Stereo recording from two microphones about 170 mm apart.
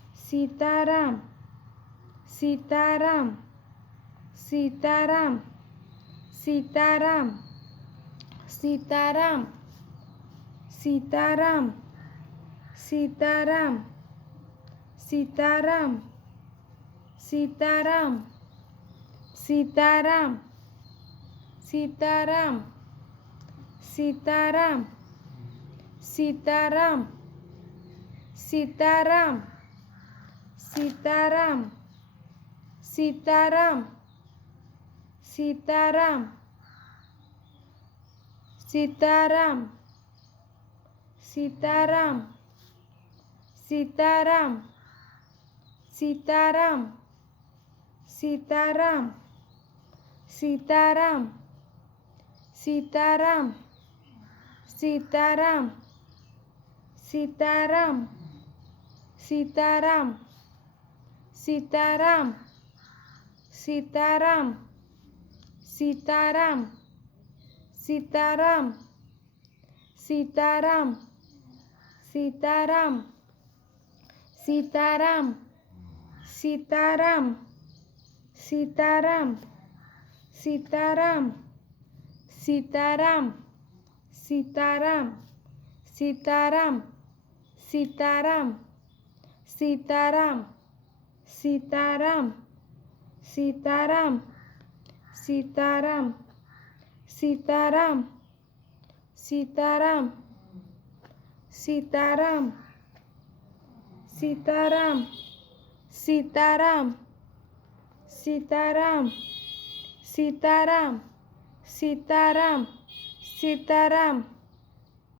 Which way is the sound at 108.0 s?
45° left (ahead or behind).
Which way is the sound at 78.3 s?
45° left (ahead or behind).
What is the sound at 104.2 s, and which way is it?
Speech, 50° left (ahead or behind).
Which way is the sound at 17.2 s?
50° left (ahead or behind).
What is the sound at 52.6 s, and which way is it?
A woman's voice, 45° left (ahead or behind).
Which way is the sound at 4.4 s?
50° left (ahead or behind).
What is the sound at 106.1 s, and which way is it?
Speech, 45° left (ahead or behind).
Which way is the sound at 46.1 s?
50° left (ahead or behind).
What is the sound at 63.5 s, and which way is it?
A woman's voice, 45° left (ahead or behind).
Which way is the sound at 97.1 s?
45° left (ahead or behind).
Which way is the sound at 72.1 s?
50° left (ahead or behind).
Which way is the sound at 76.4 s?
50° left (ahead or behind).